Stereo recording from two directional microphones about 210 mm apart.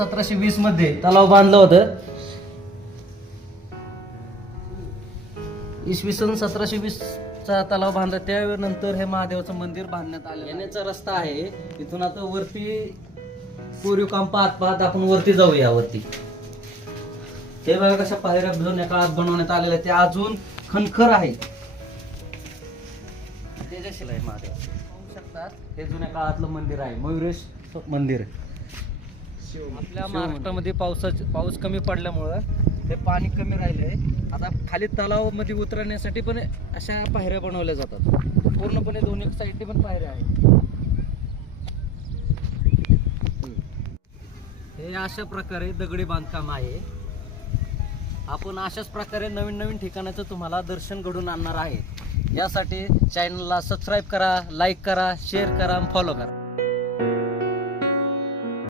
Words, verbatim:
सतराशे वीस मध्ये तलाव बांधलं होतं. इसवी सन सतराशे वीस चा तलाव बांधला, त्यानंतर हे महादेवाचं मंदिर बांधण्यात आलं. येण्याचा रस्ता आहे इथून. आता वरती कोरीव काम पाहत पाहत आपण वरती जाऊया. वरती हे बघा कशा पायऱ्या जुन्या काळात बनवण्यात आलेल्या, ते अजून खणखर आहे. तेजशील आहे महादेव. पाहू शकतात हे जुन्या काळातलं मंदिर आहे, मयुरेश मंदिर. आपल्या महाराष्ट्रामध्ये पावसाच पाऊस कमी पडल्यामुळं हे पाणी कमी राहिलंय. आता खाली तलावामध्ये उतरण्यासाठी पण अशा पायऱ्या बनवल्या जातात. पूर्णपणे दोन्ही साईडने पण पायऱ्या आहेत. हे अशा प्रकारे दगडी बांधकाम आहे. आपण अशाच प्रकारे नवीन नवीन ठिकाणाचं तुम्हाला दर्शन घडून आणणार आहे. यासाठी चॅनलला सबस्क्राईब करा, लाईक करा, शेअर करा, फॉलो करा.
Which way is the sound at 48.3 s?
Centre (ahead or behind).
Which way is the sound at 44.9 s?
Centre (ahead or behind).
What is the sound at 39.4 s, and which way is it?
Speech, 25° left (ahead or behind).